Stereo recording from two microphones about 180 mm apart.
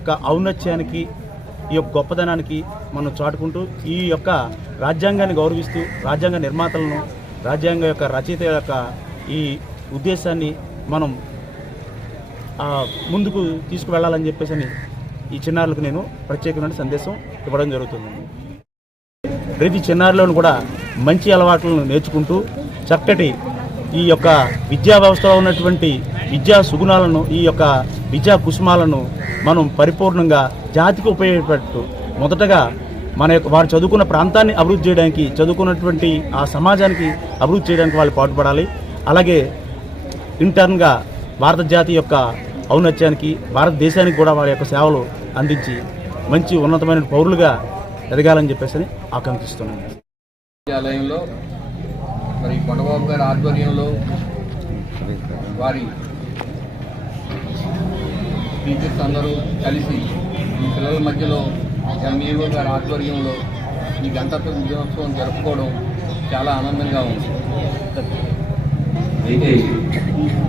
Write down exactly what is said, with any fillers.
యొక్క ఔన్నత్యానికి ఈ యొక్క గొప్పదనానికి మనం చాటుకుంటూ ఈ యొక్క రాజ్యాంగాన్ని గౌరవిస్తూ రాజ్యాంగ నిర్మాతలను రాజ్యాంగ యొక్క రచయిత యొక్క ఈ ఉద్దేశాన్ని మనం ముందుకు తీసుకువెళ్ళాలని చెప్పేసి అని ఈ చిన్నారులకు నేను ప్రత్యేకమైన సందేశం ఇవ్వడం జరుగుతుంది. ప్రతి చిన్నారులను కూడా మంచి అలవాట్లను నేర్చుకుంటూ చక్కటి ఈ యొక్క విద్యా వ్యవస్థలో ఉన్నటువంటి విద్యా సుగుణాలను ఈ యొక్క విద్యా కుసుమాలను మనం పరిపూర్ణంగా జాతికి ఉపయోగపడుతూ మొదటగా మన యొక్క వారు చదువుకున్న ప్రాంతాన్ని అభివృద్ధి చేయడానికి చదువుకున్నటువంటి ఆ సమాజానికి అభివృద్ధి చేయడానికి వాళ్ళు పాటుపడాలి. అలాగే ఇంటర్న్గా భారత జాతి యొక్క ఔన్నత్యానికి భారతదేశానికి కూడా వారి యొక్క సేవలు అందించి మంచి ఉన్నతమైన పౌరులుగా ఎదగాలని చెప్పేసి ఆకాంక్షిస్తున్నాను. విద్యాలయంలో మరి కొండబాబు గారి ఆధ్వర్యంలో వారి టీచర్స్ అందరూ కలిసి ఈ పిల్లల మధ్యలో ఎంఈఓ గారి ఆధ్వర్యంలో ఈ గణతంత్ర దినోత్సవం జరుపుకోవడం చాలా ఆనందంగా ఉంది. అయితే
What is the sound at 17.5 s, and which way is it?
Speech, 5° left (ahead or behind).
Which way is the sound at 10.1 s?
5° left (ahead or behind).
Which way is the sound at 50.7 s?
Centre (ahead or behind).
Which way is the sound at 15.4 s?
5° left (ahead or behind).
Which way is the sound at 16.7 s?
25° left (ahead or behind).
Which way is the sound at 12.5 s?
Centre (ahead or behind).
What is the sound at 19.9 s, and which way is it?
Speech, 5° left (ahead or behind).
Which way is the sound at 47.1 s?
5° left (ahead or behind).